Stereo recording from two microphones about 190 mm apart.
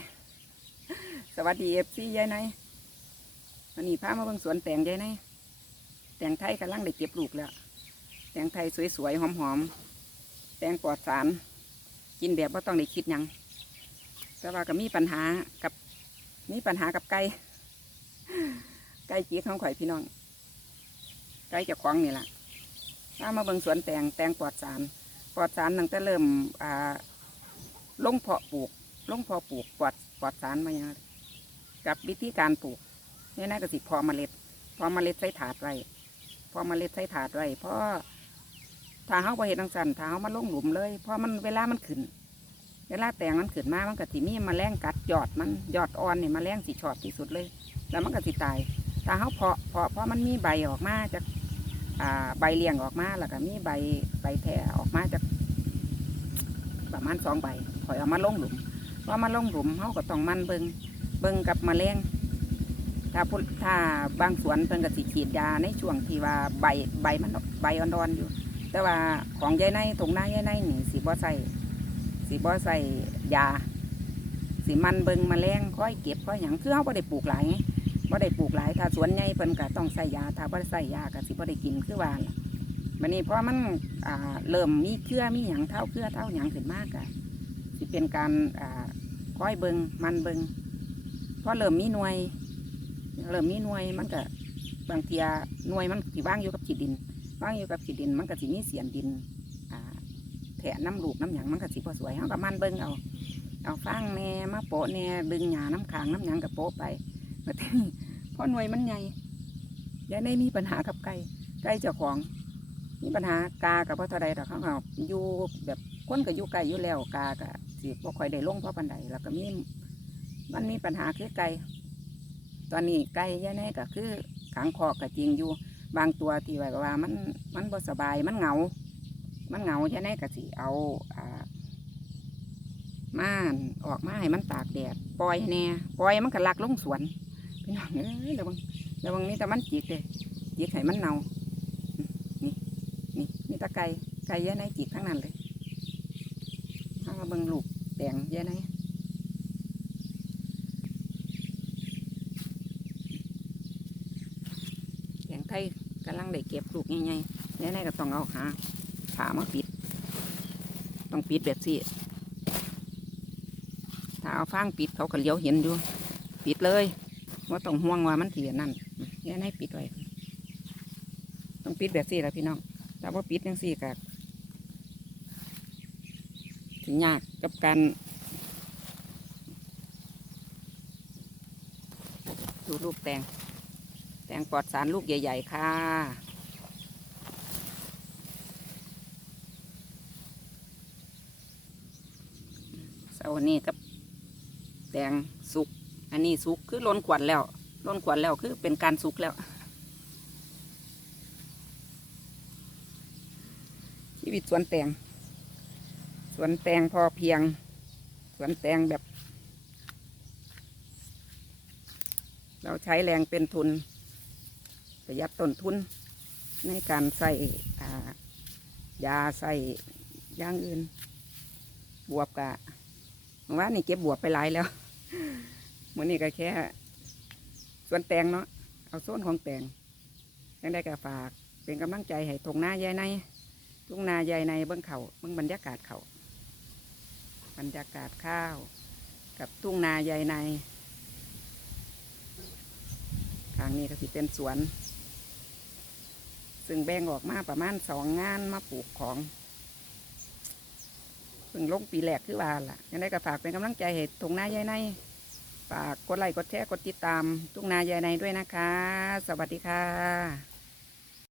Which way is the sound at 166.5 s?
5° left (ahead or behind).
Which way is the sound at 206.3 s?
5° right (ahead or behind).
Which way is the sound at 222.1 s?
10° right (ahead or behind).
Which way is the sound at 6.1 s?
10° right (ahead or behind).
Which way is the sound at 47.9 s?
10° right (ahead or behind).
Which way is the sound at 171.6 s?
10° left (ahead or behind).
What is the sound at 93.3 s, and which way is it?
Speech, 10° right (ahead or behind).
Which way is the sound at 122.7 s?
10° right (ahead or behind).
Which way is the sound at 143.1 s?
15° right (ahead or behind).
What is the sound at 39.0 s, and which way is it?
Speech, 10° right (ahead or behind).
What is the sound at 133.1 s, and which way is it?
Speech, 5° right (ahead or behind).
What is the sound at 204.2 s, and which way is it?
Speech, centre (ahead or behind).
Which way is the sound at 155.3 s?
Centre (ahead or behind).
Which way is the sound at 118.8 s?
15° right (ahead or behind).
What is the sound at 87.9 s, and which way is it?
Speech, 10° right (ahead or behind).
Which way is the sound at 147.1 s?
Centre (ahead or behind).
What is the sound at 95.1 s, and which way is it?
Speech, 10° right (ahead or behind).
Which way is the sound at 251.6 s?
5° right (ahead or behind).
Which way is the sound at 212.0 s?
10° right (ahead or behind).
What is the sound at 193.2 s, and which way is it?
Speech, centre (ahead or behind).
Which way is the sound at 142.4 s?
10° right (ahead or behind).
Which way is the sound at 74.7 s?
10° right (ahead or behind).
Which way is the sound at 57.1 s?
10° right (ahead or behind).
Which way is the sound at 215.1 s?
15° right (ahead or behind).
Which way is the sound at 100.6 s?
10° right (ahead or behind).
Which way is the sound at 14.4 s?
Centre (ahead or behind).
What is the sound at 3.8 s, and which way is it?
Speech, 10° right (ahead or behind).